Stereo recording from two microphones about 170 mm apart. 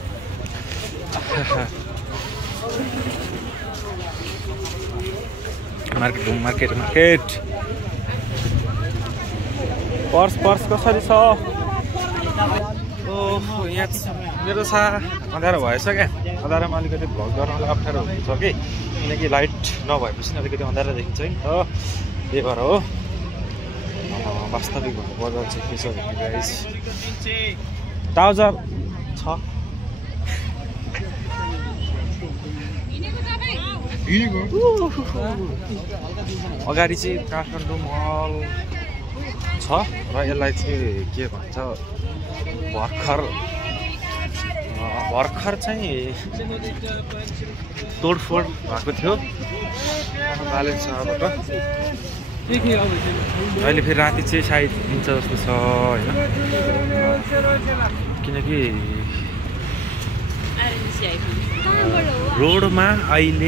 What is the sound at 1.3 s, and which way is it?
Speech, 20° left (ahead or behind).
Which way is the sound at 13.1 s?
5° left (ahead or behind).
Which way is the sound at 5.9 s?
5° left (ahead or behind).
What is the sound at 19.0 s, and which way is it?
Speech, 10° left (ahead or behind).